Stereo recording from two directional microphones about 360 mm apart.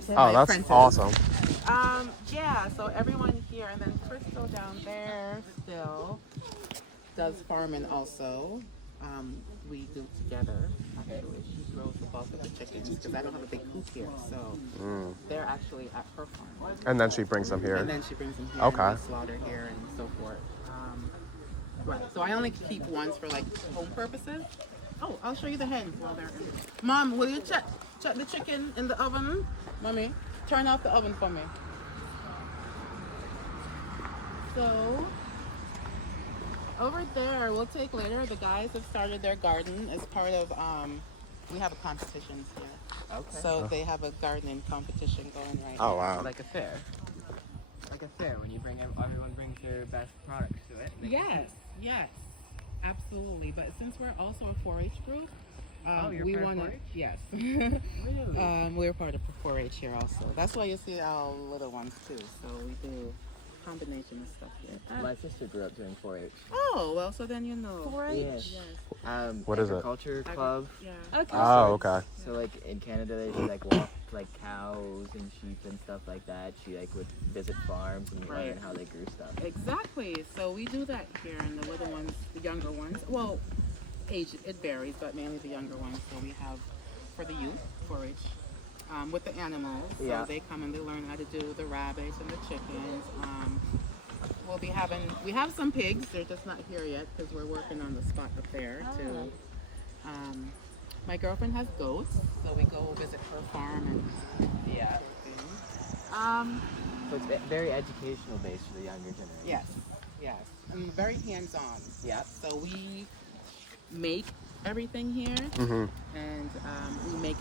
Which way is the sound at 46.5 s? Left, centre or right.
Centre.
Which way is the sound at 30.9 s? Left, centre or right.
Left.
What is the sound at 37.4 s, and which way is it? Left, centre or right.
Speech, left.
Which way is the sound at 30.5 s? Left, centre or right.
Left.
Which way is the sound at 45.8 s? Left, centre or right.
Centre.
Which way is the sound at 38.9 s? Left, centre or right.
Left.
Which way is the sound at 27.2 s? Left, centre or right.
Centre.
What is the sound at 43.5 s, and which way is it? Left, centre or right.
Speech, centre.